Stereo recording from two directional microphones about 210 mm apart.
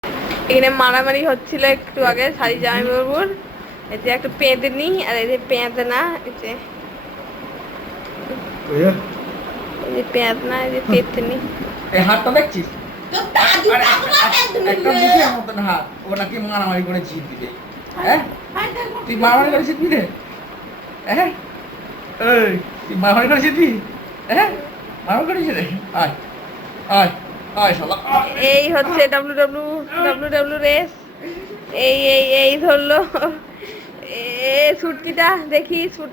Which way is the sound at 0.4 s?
5° right (ahead or behind).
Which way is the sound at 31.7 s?
5° right (ahead or behind).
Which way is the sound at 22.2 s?
10° left (ahead or behind).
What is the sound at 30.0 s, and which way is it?
Speech, 5° right (ahead or behind).